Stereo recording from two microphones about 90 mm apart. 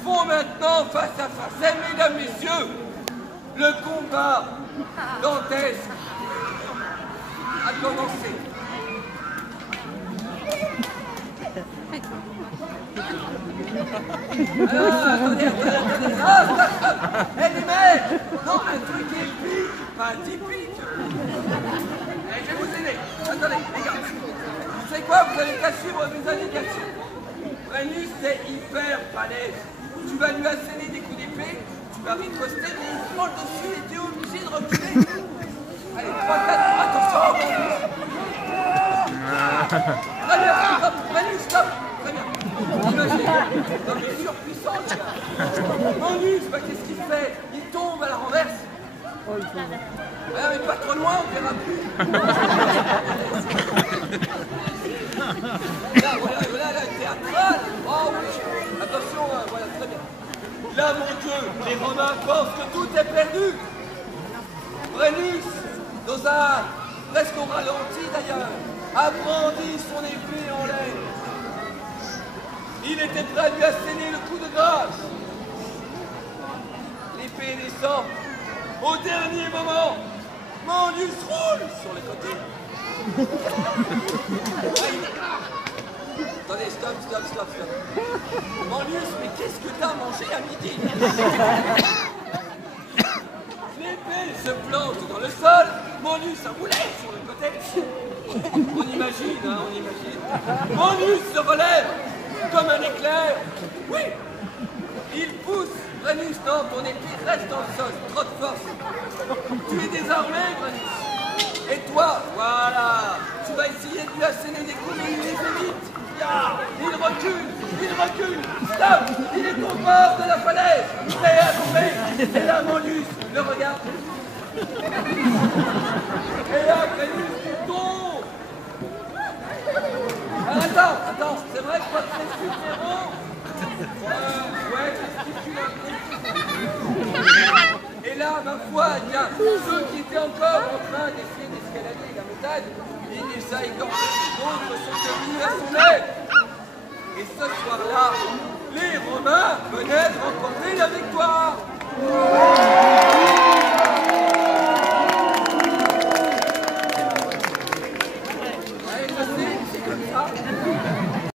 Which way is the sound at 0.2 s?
Centre (ahead or behind).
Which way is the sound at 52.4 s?
5° left (ahead or behind).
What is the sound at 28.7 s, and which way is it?
Speech, 15° right (ahead or behind).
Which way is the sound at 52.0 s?
5° right (ahead or behind).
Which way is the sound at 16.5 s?
5° right (ahead or behind).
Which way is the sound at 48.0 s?
20° right (ahead or behind).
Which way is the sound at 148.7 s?
10° right (ahead or behind).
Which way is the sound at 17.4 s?
20° right (ahead or behind).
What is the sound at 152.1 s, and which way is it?
Crowd, 5° left (ahead or behind).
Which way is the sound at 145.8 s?
30° right (ahead or behind).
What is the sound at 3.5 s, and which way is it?
A man's voice, 20° right (ahead or behind).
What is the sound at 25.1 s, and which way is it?
Speech, 10° right (ahead or behind).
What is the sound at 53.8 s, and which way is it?
Chatter, 5° left (ahead or behind).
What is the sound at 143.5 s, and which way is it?
Speech, 10° right (ahead or behind).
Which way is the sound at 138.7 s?
5° right (ahead or behind).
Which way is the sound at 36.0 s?
10° right (ahead or behind).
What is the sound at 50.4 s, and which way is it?
Speech, 25° right (ahead or behind).